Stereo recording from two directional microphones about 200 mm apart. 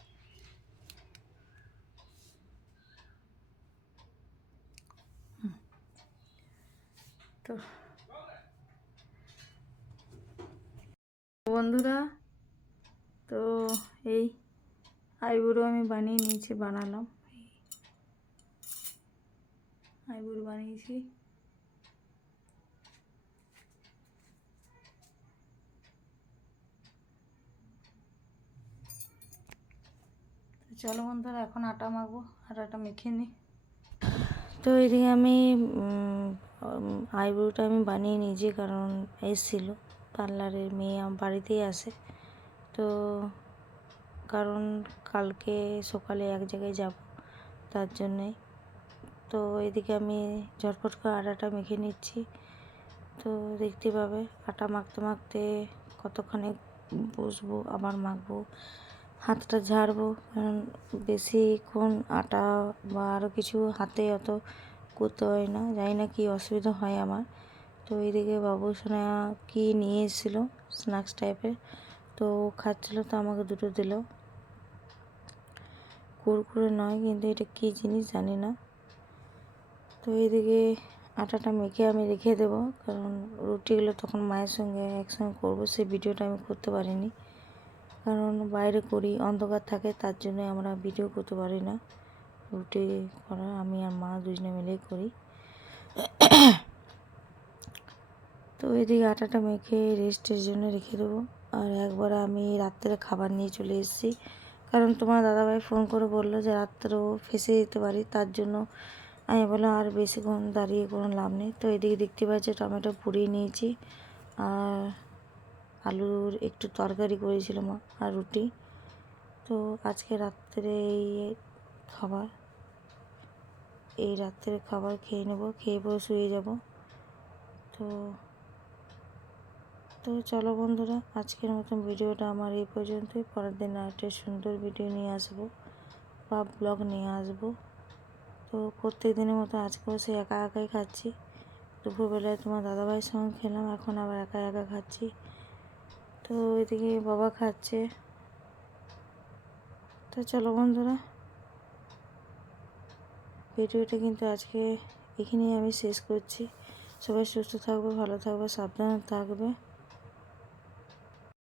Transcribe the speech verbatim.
তো বন্ধুরা, তো এই আইবুড়ো আমি বানিয়ে নিয়েছি, বানালাম আইবুড়ো বানিয়েছি। চলো বন্ধুরা, এখন আটা মাখবো, আটাটা মেখে নিই। তো এদিকে আমি আইবুড়োটা আমি বানিয়ে নিয়েছি, কারণ এসেছিল পার্লারের মেয়ে আমার বাড়িতেই আসে। তো কারণ কালকে সকালে এক জায়গায় যাব, তার জন্যে। তো এদিকে আমি ঝটপট করে আটাটা মেখে নিচ্ছি। তো দেখতে পাবে আটা মাখতে মাখতে কতক্ষণে বসবো, আবার মাখবো, হাতটা ঝাড়বো, কারণ বেশিক্ষণ আটা বা আরও কিছু হাতে অত করতে হয় না, জানি না কী অসুবিধা হয় আমার। তো এইদিকে বাবুসোনা কি নিয়ে এসেছিলো স্ন্যাক্স টাইপের, তো খাচ্ছিলো, তো আমাকে দুটো দিল। কুরকুরে নয়, কিন্তু এটা কী জিনিস জানি না। তো এইদিকে আটাটা মেখে আমি রেখে দেবো, কারণ রুটিগুলো তখন মায়ের সঙ্গে একসঙ্গে করবো, সেই ভিডিওটা আমি করতে পারিনি, কারণ বাইরে করি, অন্ধকার থাকে, তার জন্য আমরা ভিডিও করতে পারি না। রুটি করা আমি আর মা দুজনে মিলেই করি। তো এদিকে আটাটা মেখে রেস্টের জন্য রেখে দেবো। আর একবার আমি রাত্রে খাবার নিয়ে চলে এসেছি, কারণ তোমার দাদাভাই ফোন করে বললো যে রাত্রেও ফেঁসে যেতে পারি, তার জন্য আমি বললাম আর বেশিক্ষণ দাঁড়িয়ে কোনো লাভ নেই। তো এদিকে দেখতে পাচ্ছি টমেটো পুড়িয়ে নিয়েছি, আর আলুর একটু তরকারি করেছিল মা, আর রুটি। তো আজকে রাত্রে এই খাবার, এই রাত্রে খাবার খেয়ে নেব, খেয়ে পরে শুয়ে যাব। তো তো চলো বন্ধুরা, আজকের মতন ভিডিওটা আমার এই পর্যন্তই। পরের দিন একটা সুন্দর ভিডিও নিয়ে আসবো বা ব্লগ নিয়ে আসবো। তো প্রত্যেক দিনের মতো আজকেও সে একা একাই খাচ্ছি। দুপুরবেলায় তোমার দাদাভাইয়ের সঙ্গে খেলাম, এখন আবার একা একা খাচ্ছি। তো এদিকে বাবা খাচ্ছে। তো চলো বন্ধুরা, ভিডিওটা কিন্তু আজকে এখানেই আমি শেষ করছি। সবাই সুস্থ থাকবে, ভালো থাকবে, সাবধানে থাকবে।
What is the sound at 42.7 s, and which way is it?
Speech, 5° right (ahead or behind).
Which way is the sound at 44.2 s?
5° right (ahead or behind).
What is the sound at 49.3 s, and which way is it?
A woman's voice, 5° right (ahead or behind).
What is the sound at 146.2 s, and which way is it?
Speech, 10° right (ahead or behind).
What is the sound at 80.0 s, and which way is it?
Speech, 15° right (ahead or behind).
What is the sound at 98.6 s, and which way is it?
Speech, 5° right (ahead or behind).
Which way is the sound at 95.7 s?
15° right (ahead or behind).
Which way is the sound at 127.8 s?
15° right (ahead or behind).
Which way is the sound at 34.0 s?
15° right (ahead or behind).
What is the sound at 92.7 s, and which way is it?
Speech, 10° right (ahead or behind).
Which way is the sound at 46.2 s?
5° right (ahead or behind).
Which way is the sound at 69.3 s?
5° right (ahead or behind).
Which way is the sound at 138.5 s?
10° right (ahead or behind).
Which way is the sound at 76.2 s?
10° right (ahead or behind).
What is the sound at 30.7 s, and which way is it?
Speech, 5° left (ahead or behind).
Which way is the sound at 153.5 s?
15° right (ahead or behind).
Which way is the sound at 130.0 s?
15° right (ahead or behind).